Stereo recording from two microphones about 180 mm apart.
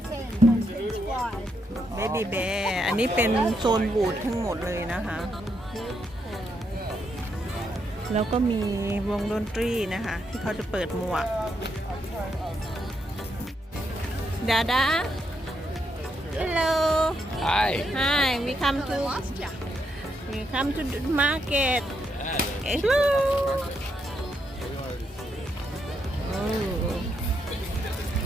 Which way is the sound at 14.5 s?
Centre (ahead or behind).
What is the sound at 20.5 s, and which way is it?
Speech, 5° right (ahead or behind).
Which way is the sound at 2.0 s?
15° right (ahead or behind).